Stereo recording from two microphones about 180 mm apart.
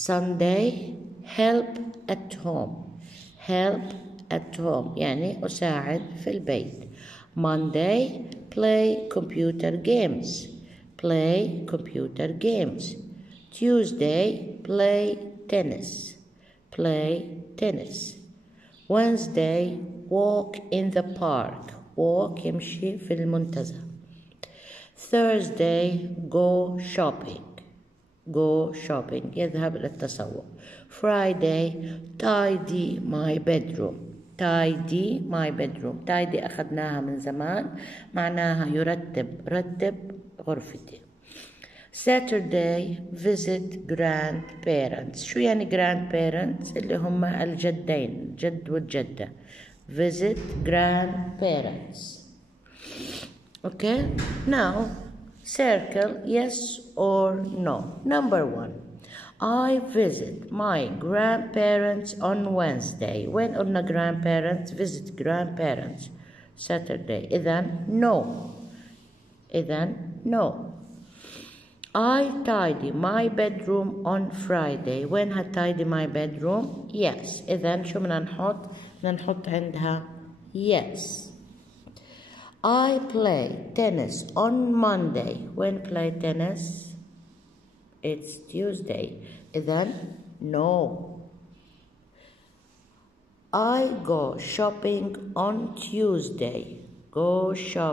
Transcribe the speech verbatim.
Sunday help at home. help at home يعني أساعد في البيت. Monday play computer games. play computer games. Tuesday play tennis. play tennis. Wednesday walk in the park. walk يمشي في المنتزه. Thursday go shopping. go shopping يذهب للتسوق. Friday tidy my bedroom. tidy my bedroom. tidy أخذناها من زمان معناها يرتب رتب غرفتي. Saturday visit grandparents. شو يعني grandparents؟ اللي هم الجدين الجد والجدة. visit grandparents. Okay, now circle yes or no. Number one, I visit my grandparents on Wednesday. When قلنا grandparents visit grandparents Saturday. إذن no. إذن no. I tidy my bedroom on Friday. When I tidy my bedroom? Yes. إذن شو بدنا نحط؟ بدنا نحط عندها yes. I play tennis on Monday. When play tennis? It's Tuesday. Then no. I go shopping on Tuesday. Go shopping.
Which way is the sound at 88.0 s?
10° left (ahead or behind).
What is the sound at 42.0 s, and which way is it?
A woman's voice, 10° left (ahead or behind).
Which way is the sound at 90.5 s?
40° left (ahead or behind).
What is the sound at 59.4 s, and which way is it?
A man's voice, 10° left (ahead or behind).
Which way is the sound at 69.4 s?
5° left (ahead or behind).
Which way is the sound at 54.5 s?
Centre (ahead or behind).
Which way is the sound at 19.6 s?
5° left (ahead or behind).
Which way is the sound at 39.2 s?
5° left (ahead or behind).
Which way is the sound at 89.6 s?
20° left (ahead or behind).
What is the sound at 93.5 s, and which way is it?
A woman's voice, 15° left (ahead or behind).